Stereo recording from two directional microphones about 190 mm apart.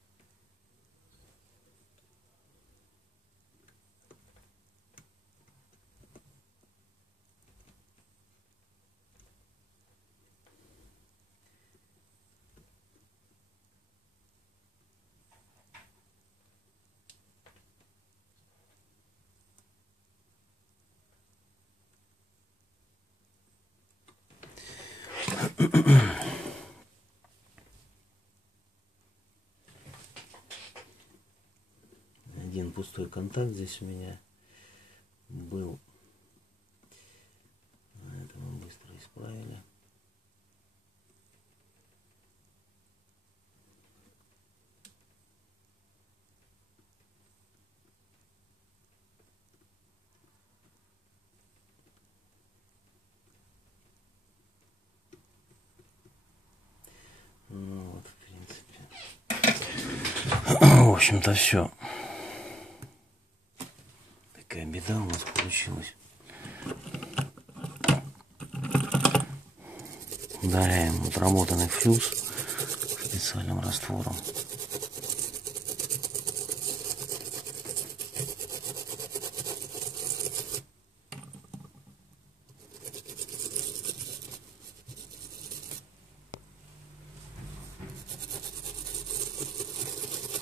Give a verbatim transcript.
Один пустой контакт здесь у меня был. Это мы быстро исправили. Ну вот, в принципе. В общем-то, все. Такая беда у нас получилась. Ударяем отработанный флюс специальным раствором.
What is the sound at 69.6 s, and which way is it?
Toothbrush, 10° right (ahead or behind).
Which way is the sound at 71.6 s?
5° right (ahead or behind).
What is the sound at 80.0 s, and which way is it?
Filing, 15° right (ahead or behind).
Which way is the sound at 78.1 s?
15° right (ahead or behind).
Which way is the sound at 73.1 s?
Centre (ahead or behind).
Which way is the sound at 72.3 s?
Centre (ahead or behind).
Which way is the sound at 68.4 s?
5° left (ahead or behind).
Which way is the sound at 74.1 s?
20° right (ahead or behind).